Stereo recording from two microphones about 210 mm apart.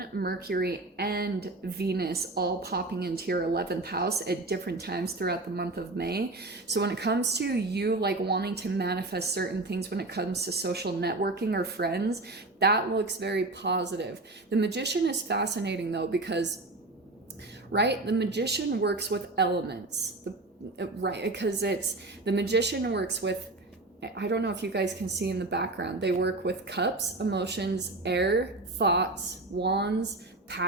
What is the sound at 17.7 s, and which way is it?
Speech, 55° right (ahead or behind).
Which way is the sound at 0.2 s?
45° right (ahead or behind).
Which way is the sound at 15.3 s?
55° right (ahead or behind).